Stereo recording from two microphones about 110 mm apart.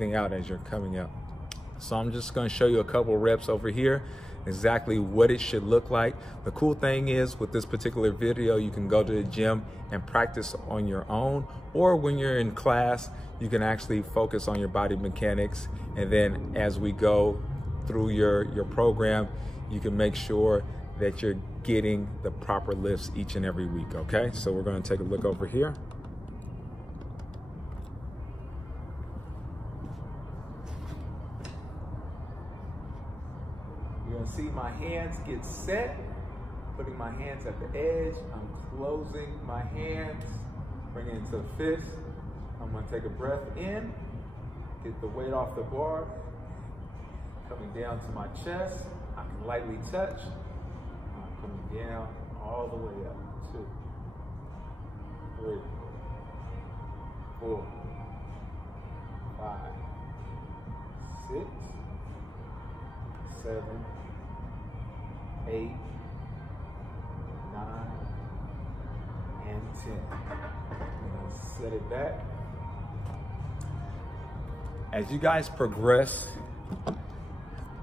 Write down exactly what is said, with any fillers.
out as you're coming up. So I'm just going to show you a couple reps over here, exactly what it should look like. The cool thing is with this particular video, you can go to the gym and practice on your own, or when you're in class, you can actually focus on your body mechanics. And then as we go through your, your program, you can make sure that you're getting the proper lifts each and every week, okay? So we're going to take a look over here. You're going to see my hands get set, putting my hands at the edge. I'm closing my hands, bringing it to a fist. I'm going to take a breath in, get the weight off the bar, coming down to my chest. I can lightly touch. I'm coming down all the way up. Two, three, four, five, six, seven, eight, nine, and ten. I'm gonna set it back. As you guys progress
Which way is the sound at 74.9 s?
10° left (ahead or behind).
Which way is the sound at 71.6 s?
15° right (ahead or behind).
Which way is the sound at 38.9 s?
15° right (ahead or behind).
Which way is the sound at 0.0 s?
5° left (ahead or behind).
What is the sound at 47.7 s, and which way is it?
A man's voice, 15° right (ahead or behind).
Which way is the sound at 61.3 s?
20° right (ahead or behind).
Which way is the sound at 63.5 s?
20° right (ahead or behind).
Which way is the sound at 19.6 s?
5° left (ahead or behind).